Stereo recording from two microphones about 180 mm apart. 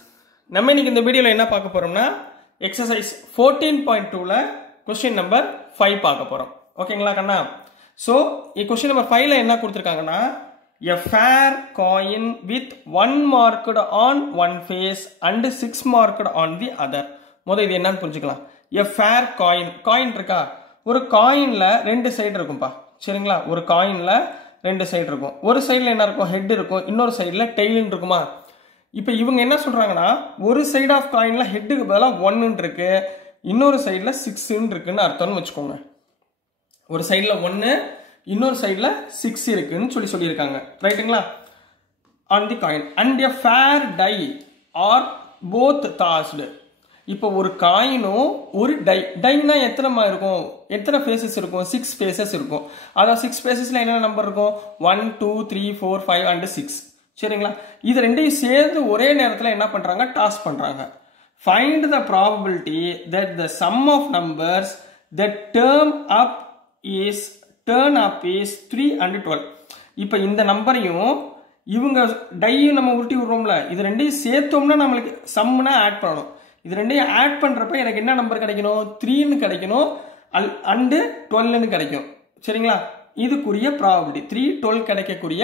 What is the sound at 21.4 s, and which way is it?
Speech, 30° left (ahead or behind).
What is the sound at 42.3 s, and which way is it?
Speech, 40° left (ahead or behind).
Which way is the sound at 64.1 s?
35° left (ahead or behind).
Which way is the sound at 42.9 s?
40° left (ahead or behind).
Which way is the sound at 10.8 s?
50° left (ahead or behind).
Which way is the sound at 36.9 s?
40° left (ahead or behind).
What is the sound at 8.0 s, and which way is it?
Speech, 45° left (ahead or behind).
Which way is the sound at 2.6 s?
30° left (ahead or behind).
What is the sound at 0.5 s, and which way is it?
Speech, 20° left (ahead or behind).